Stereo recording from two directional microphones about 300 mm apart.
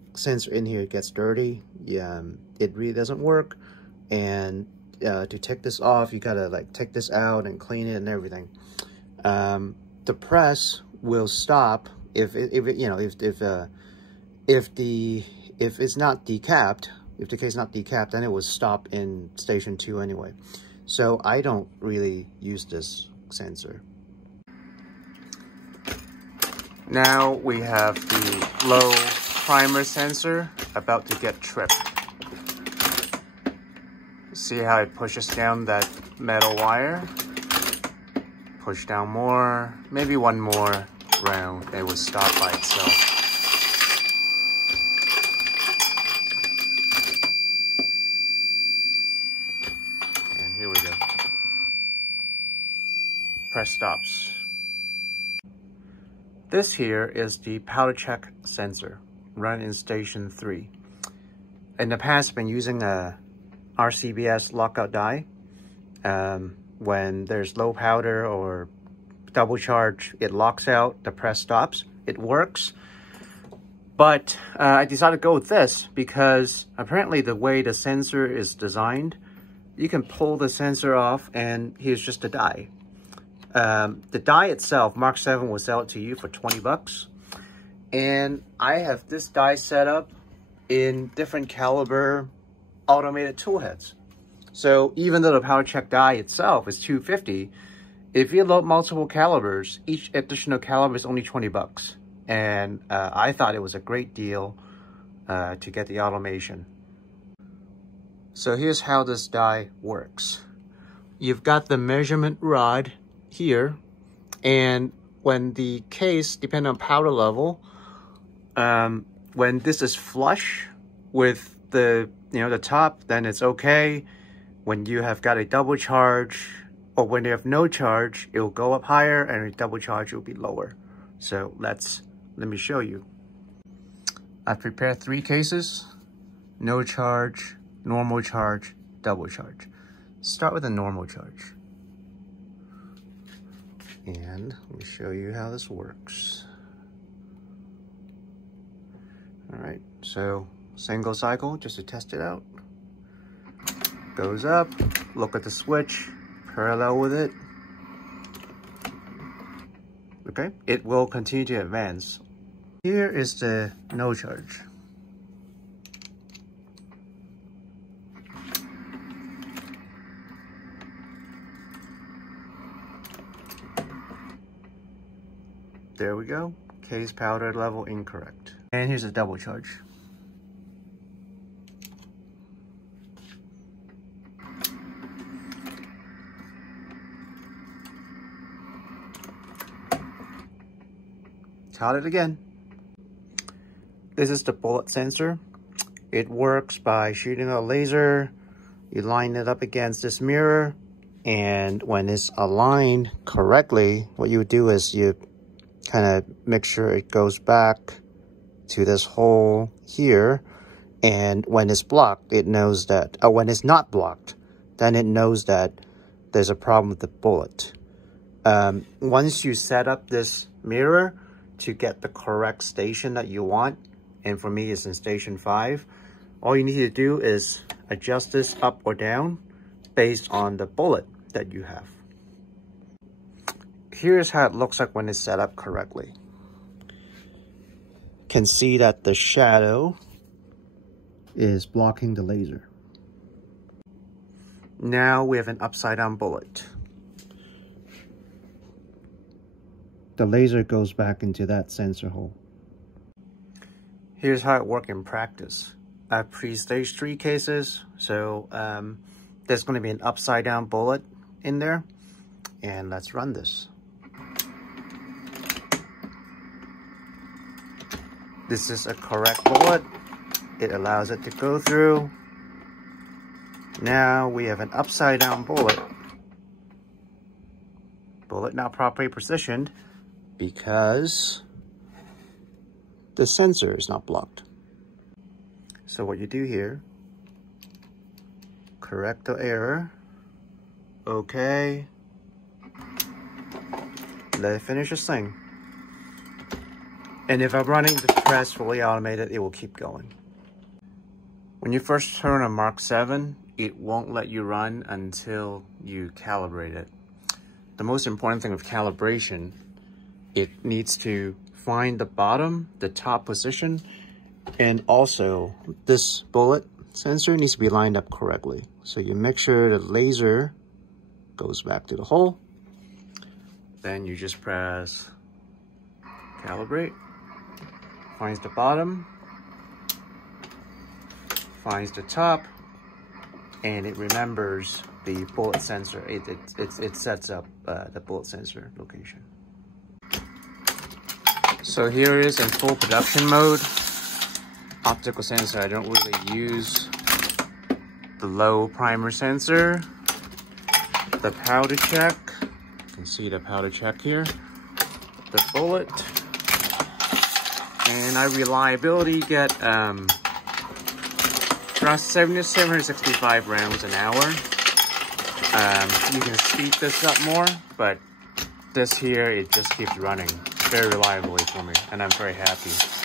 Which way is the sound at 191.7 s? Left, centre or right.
Centre.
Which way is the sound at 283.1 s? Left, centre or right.
Centre.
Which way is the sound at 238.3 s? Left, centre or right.
Right.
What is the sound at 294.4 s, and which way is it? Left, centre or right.
Cutlery, centre.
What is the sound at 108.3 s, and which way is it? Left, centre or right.
Speech, centre.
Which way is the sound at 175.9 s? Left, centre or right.
Centre.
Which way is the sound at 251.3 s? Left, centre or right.
Centre.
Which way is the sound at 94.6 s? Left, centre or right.
Centre.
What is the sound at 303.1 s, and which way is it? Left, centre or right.
Speech, centre.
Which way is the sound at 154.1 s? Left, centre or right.
Centre.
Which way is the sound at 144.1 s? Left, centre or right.
Centre.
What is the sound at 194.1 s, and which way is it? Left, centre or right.
Speech, centre.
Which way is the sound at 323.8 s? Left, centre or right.
Centre.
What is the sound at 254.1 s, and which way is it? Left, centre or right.
Speech, centre.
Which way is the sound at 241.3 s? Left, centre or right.
Left.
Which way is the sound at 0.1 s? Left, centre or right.
Centre.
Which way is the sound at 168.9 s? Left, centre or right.
Centre.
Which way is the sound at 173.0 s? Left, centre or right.
Centre.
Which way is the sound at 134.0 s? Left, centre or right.
Centre.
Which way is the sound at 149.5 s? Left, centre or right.
Centre.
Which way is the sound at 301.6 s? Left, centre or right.
Centre.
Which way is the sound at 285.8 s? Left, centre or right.
Centre.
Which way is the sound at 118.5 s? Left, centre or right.
Centre.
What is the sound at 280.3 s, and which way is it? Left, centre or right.
Speech, centre.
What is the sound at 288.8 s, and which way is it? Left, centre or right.
Speech, centre.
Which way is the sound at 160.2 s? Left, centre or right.
Centre.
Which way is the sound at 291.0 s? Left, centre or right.
Centre.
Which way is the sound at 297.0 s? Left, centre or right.
Centre.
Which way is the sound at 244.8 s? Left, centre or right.
Centre.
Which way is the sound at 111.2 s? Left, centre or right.
Centre.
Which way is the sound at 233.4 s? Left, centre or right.
Centre.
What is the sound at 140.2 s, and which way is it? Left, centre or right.
Speech, centre.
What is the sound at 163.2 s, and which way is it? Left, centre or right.
Speech, centre.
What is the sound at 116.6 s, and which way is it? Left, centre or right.
Speech, centre.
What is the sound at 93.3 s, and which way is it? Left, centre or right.
Speech, centre.